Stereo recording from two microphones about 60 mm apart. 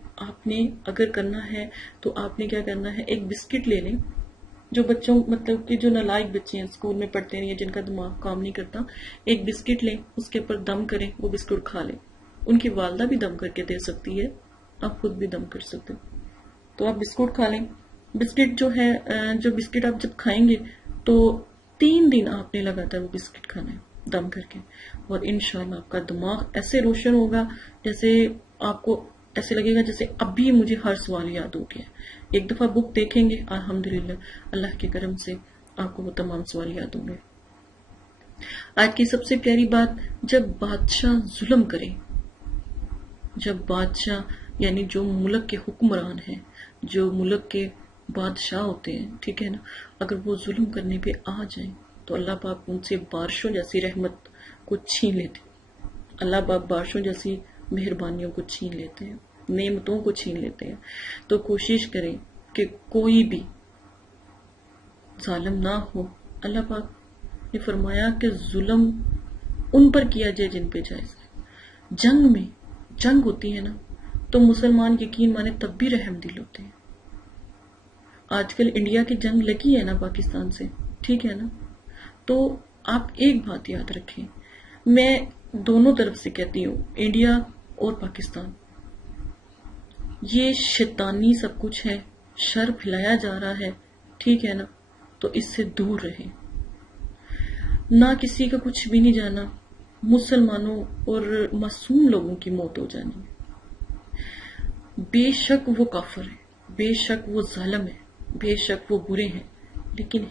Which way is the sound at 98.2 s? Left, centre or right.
Centre.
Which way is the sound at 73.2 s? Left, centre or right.
Centre.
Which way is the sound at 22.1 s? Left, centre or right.
Centre.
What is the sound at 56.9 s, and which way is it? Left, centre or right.
Speech, centre.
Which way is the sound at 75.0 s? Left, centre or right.
Centre.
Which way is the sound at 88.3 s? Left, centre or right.
Centre.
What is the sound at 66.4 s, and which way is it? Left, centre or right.
Speech, centre.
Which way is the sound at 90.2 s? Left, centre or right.
Centre.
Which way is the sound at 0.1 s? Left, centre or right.
Centre.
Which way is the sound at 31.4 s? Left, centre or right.
Centre.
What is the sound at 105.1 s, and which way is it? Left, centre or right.
Speech, centre.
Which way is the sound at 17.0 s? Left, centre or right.
Centre.